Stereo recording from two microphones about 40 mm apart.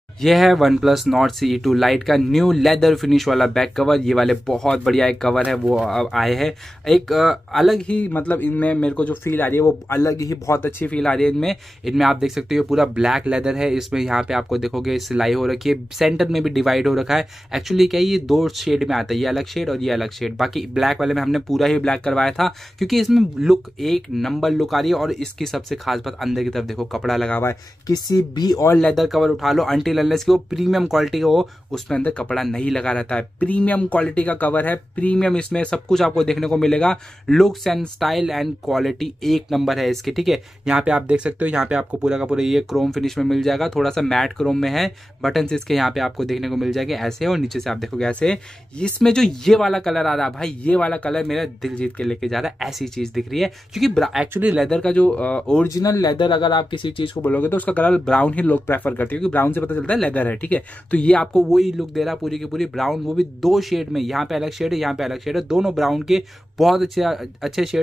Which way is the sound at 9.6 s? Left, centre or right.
Left.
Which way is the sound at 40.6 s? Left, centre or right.
Centre.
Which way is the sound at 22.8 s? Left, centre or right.
Centre.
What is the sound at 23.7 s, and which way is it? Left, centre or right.
Speech, centre.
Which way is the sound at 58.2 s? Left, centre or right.
Left.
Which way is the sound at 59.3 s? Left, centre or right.
Left.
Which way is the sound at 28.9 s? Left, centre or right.
Centre.